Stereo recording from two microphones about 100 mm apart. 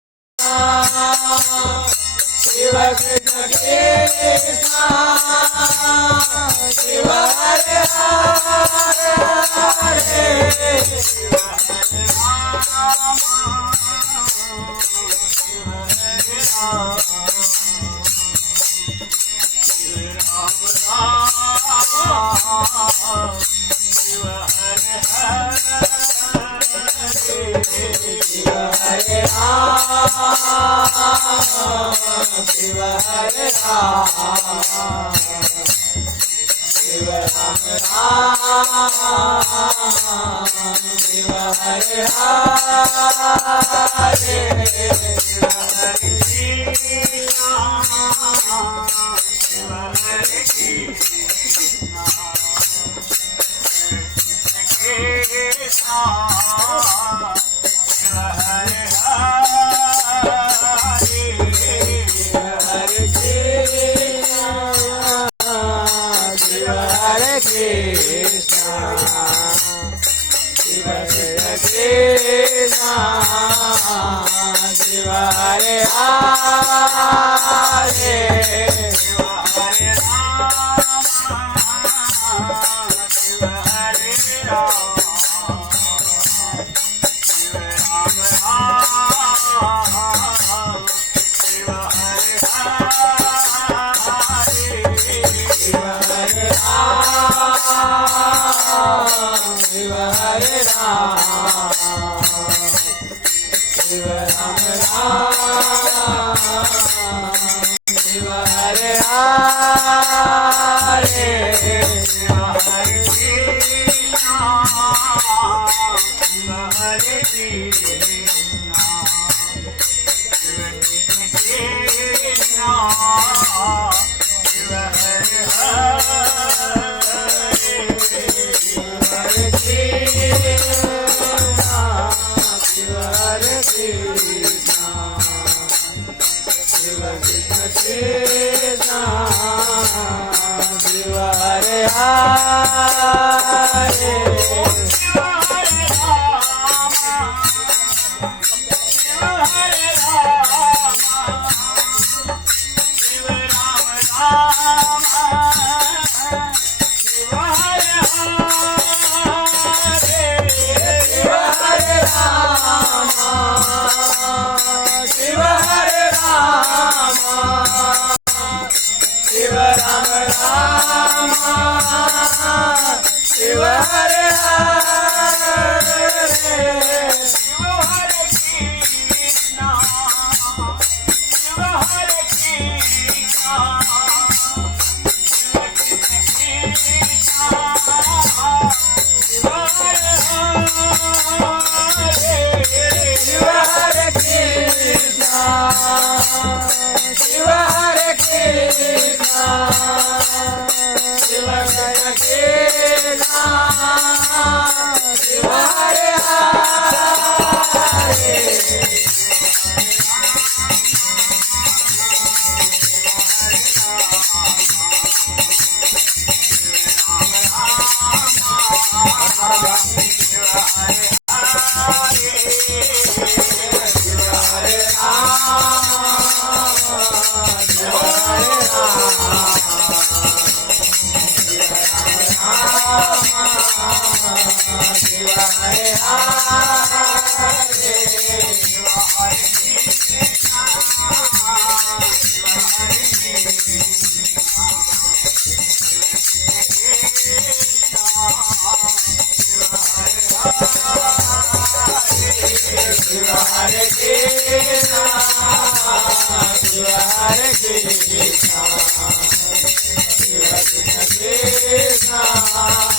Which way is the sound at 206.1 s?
Centre (ahead or behind).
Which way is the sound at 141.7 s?
25° left (ahead or behind).